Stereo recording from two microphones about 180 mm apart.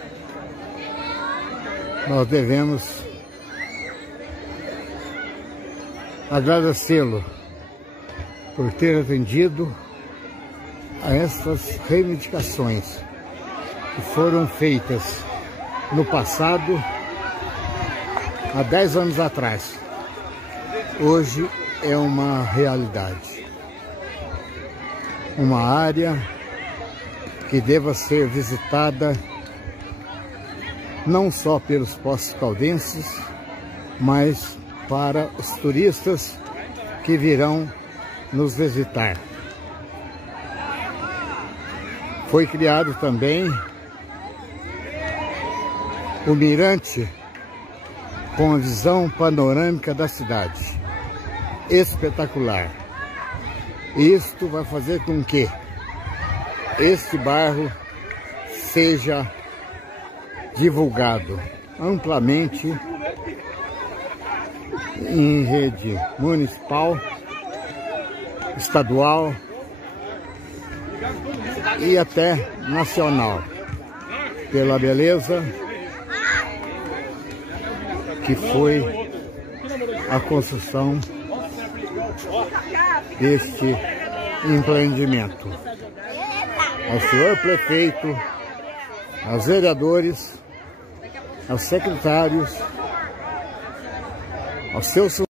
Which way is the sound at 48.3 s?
20° left (ahead or behind).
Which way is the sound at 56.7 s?
15° left (ahead or behind).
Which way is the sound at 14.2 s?
10° left (ahead or behind).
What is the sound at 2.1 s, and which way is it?
Speech, 15° left (ahead or behind).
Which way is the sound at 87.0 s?
50° left (ahead or behind).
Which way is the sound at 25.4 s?
15° left (ahead or behind).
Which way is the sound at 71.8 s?
15° left (ahead or behind).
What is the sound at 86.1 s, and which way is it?
Children playing, 25° left (ahead or behind).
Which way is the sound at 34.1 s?
15° left (ahead or behind).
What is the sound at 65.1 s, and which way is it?
Speech, 15° left (ahead or behind).